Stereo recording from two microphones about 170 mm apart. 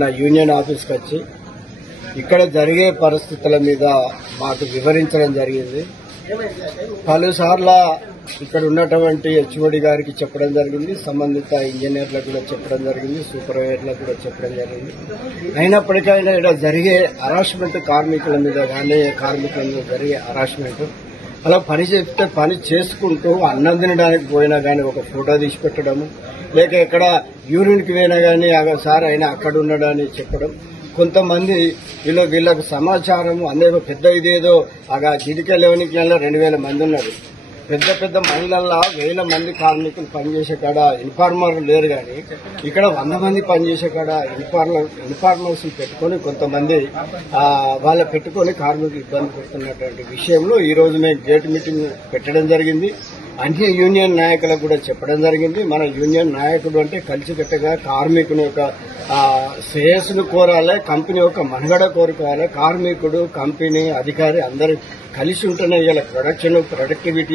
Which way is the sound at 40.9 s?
10° left (ahead or behind).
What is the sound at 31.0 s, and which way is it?
A man's voice, 50° left (ahead or behind).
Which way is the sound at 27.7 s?
50° left (ahead or behind).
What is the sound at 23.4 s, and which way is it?
A man's voice, 10° left (ahead or behind).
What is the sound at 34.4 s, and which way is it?
A man's voice, 5° left (ahead or behind).